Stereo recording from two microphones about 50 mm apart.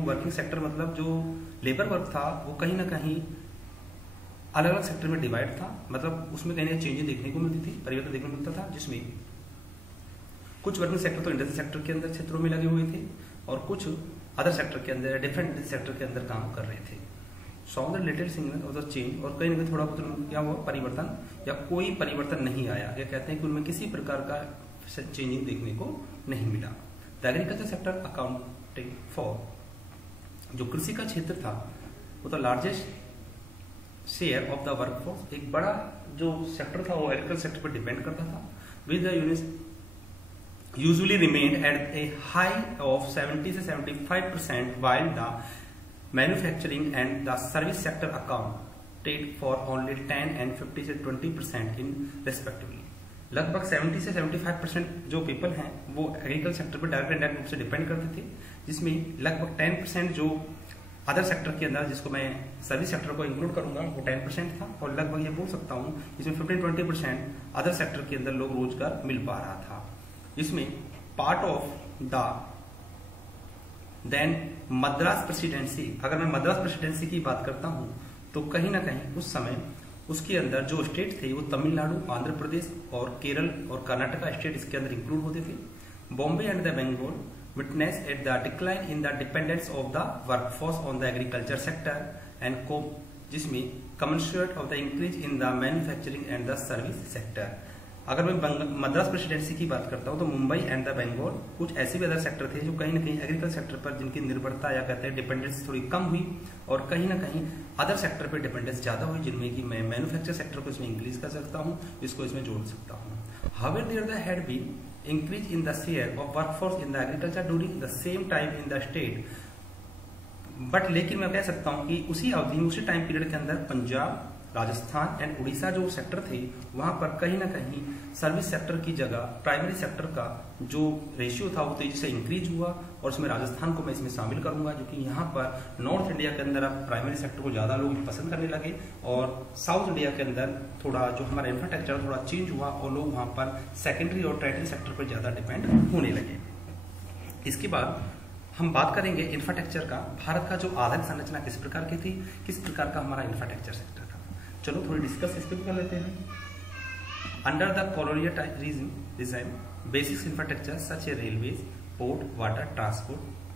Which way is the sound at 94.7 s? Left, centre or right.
Left.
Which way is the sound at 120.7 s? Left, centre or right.
Left.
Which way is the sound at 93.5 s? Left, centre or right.
Left.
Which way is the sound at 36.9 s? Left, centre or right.
Left.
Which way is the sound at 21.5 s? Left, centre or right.
Left.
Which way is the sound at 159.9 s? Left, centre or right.
Left.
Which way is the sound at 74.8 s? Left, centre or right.
Left.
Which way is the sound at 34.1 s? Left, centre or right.
Left.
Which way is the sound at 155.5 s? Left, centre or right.
Left.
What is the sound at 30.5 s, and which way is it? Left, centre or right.
A man's voice, left.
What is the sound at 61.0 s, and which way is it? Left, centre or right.
A man's voice, left.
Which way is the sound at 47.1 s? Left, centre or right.
Centre.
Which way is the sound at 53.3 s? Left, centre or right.
Left.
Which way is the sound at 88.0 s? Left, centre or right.
Left.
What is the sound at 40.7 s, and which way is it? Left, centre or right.
A man's voice, left.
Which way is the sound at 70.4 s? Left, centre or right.
Left.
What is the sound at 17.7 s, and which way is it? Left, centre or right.
A man's voice, left.